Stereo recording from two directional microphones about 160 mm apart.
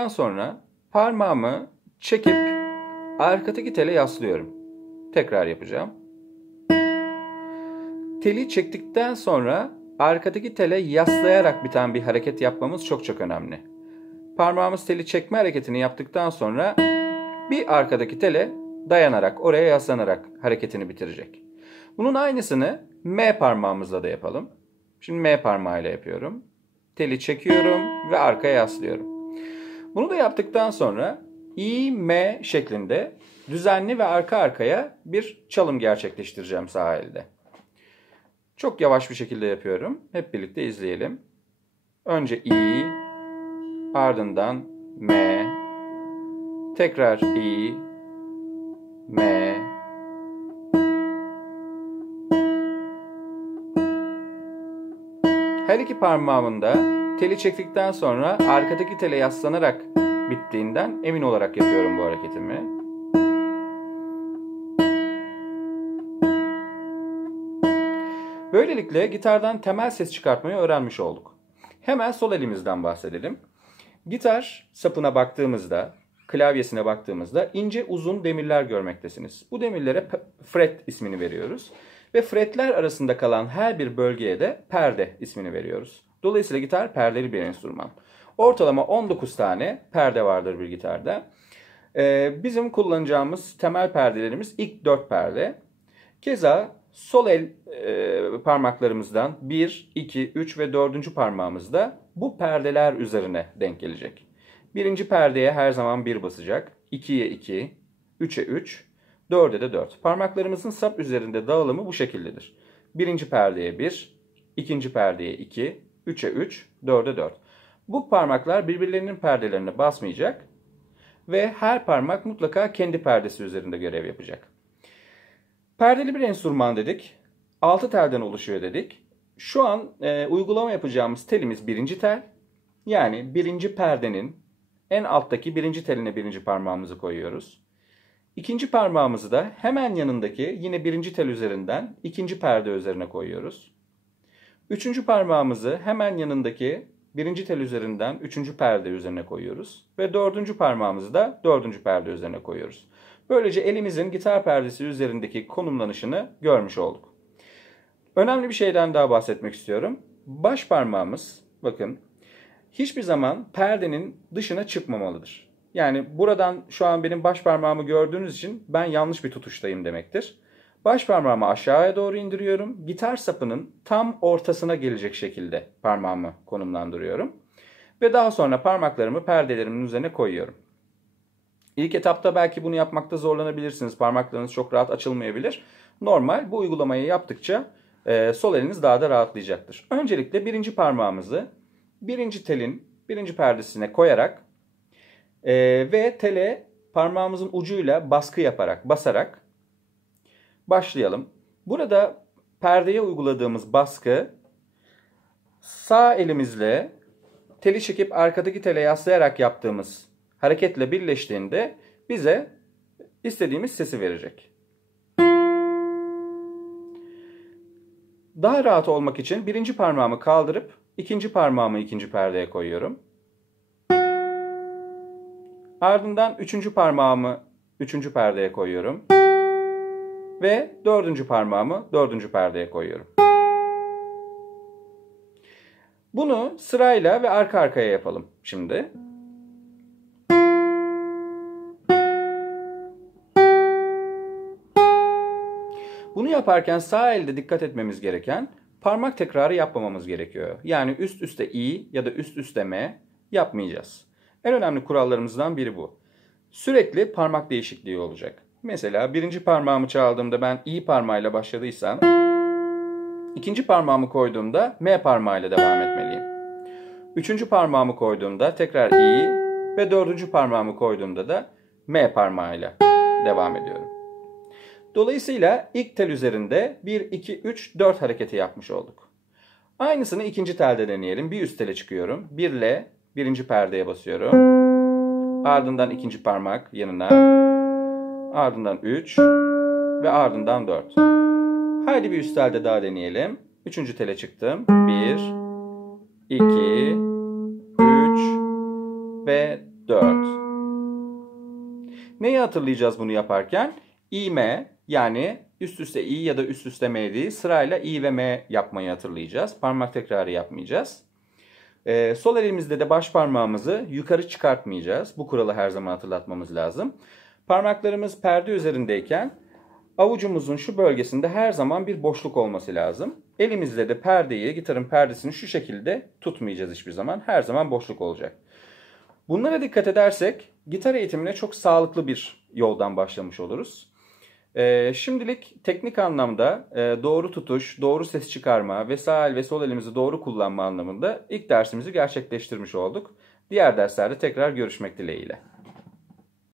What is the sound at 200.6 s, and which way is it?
Speech, 10° left (ahead or behind).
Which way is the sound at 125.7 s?
10° left (ahead or behind).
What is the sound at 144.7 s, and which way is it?
Speech, centre (ahead or behind).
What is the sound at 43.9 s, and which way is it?
Speech, centre (ahead or behind).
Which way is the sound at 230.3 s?
10° left (ahead or behind).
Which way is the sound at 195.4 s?
Centre (ahead or behind).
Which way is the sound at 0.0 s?
Centre (ahead or behind).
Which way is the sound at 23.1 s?
Centre (ahead or behind).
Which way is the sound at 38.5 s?
Centre (ahead or behind).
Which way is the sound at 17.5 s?
Centre (ahead or behind).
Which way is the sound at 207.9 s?
5° left (ahead or behind).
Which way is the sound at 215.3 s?
10° left (ahead or behind).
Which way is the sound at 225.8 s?
10° left (ahead or behind).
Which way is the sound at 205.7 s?
10° left (ahead or behind).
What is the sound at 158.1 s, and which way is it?
Speech, 5° left (ahead or behind).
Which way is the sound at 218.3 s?
10° left (ahead or behind).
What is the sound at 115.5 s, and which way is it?
Speech, 10° left (ahead or behind).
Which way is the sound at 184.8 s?
10° left (ahead or behind).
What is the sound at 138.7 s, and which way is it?
Speech, 5° left (ahead or behind).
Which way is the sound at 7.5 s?
Centre (ahead or behind).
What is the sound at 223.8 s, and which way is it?
Music, 20° left (ahead or behind).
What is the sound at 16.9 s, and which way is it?
Music, 20° left (ahead or behind).